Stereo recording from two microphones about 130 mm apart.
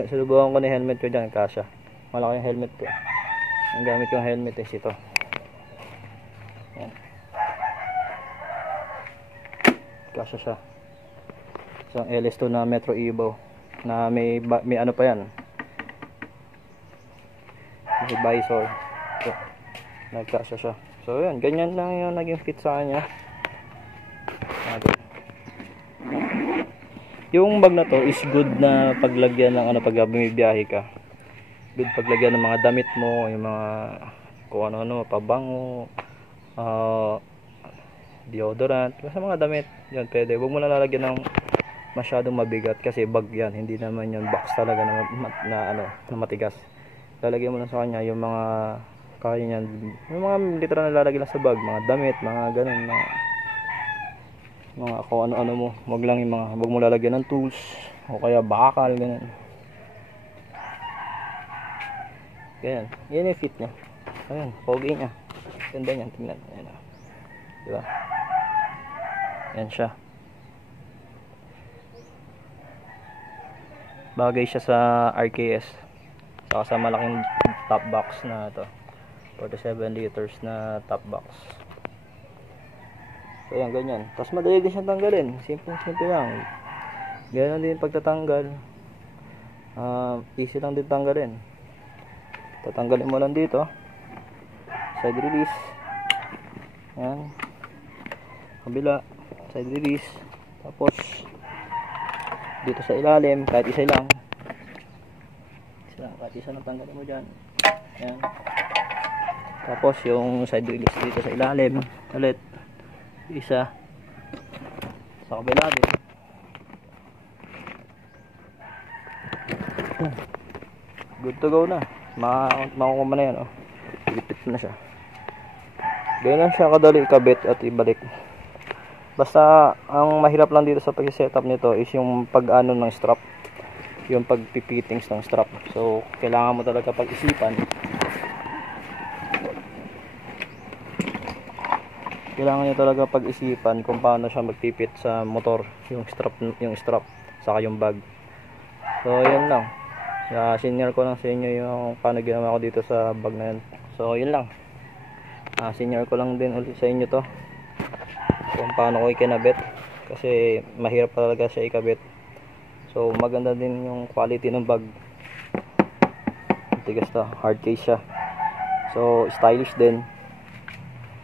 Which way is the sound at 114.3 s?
25° right (ahead or behind).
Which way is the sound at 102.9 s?
25° right (ahead or behind).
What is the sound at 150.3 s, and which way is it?
Speech, 20° right (ahead or behind).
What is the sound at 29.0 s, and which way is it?
Speech, 50° left (ahead or behind).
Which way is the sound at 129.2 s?
15° right (ahead or behind).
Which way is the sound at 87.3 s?
25° right (ahead or behind).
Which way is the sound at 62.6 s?
20° right (ahead or behind).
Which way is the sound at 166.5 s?
10° right (ahead or behind).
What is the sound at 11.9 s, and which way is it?
A man's voice, 25° right (ahead or behind).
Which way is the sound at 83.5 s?
25° right (ahead or behind).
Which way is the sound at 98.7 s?
5° right (ahead or behind).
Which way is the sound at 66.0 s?
10° right (ahead or behind).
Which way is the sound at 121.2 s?
10° right (ahead or behind).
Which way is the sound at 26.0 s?
15° left (ahead or behind).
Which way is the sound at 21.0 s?
10° right (ahead or behind).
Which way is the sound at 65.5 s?
15° right (ahead or behind).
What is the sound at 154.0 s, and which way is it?
Speech, 5° right (ahead or behind).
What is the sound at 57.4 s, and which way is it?
A man's voice, 60° right (ahead or behind).